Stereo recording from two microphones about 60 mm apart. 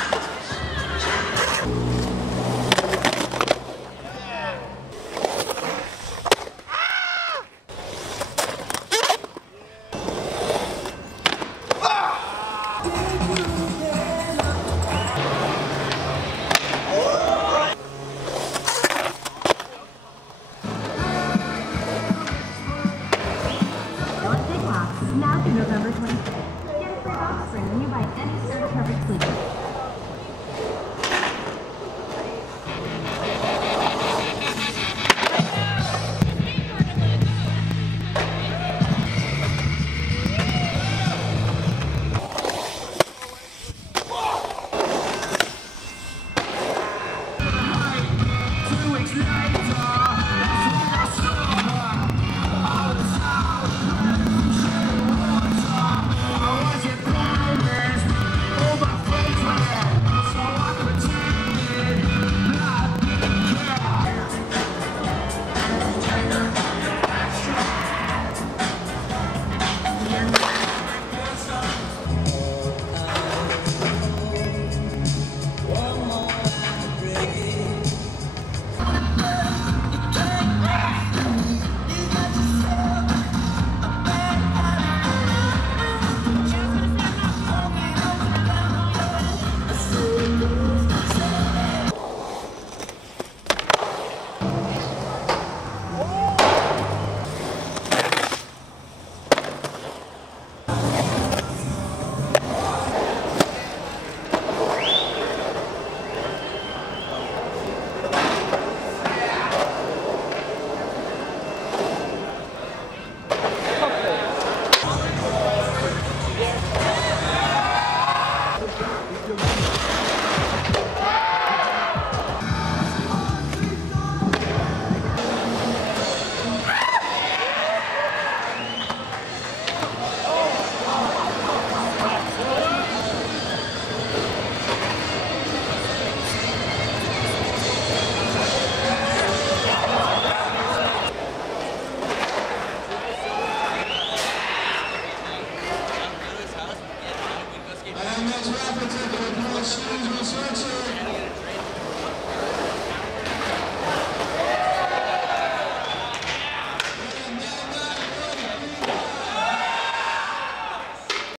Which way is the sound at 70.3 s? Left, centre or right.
Centre.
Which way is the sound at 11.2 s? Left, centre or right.
Centre.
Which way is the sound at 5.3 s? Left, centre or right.
Right.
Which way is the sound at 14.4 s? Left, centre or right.
Right.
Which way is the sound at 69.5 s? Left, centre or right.
Centre.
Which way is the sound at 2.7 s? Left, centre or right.
Centre.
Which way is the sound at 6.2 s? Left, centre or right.
Right.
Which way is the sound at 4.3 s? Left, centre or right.
Left.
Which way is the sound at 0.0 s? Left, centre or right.
Centre.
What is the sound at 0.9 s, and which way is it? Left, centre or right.
Music, centre.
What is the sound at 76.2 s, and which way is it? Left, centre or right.
Music, left.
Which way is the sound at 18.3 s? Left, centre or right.
Centre.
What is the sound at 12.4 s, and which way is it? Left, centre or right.
Music, right.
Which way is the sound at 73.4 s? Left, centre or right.
Left.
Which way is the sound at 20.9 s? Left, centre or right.
Left.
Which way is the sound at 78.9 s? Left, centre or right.
Right.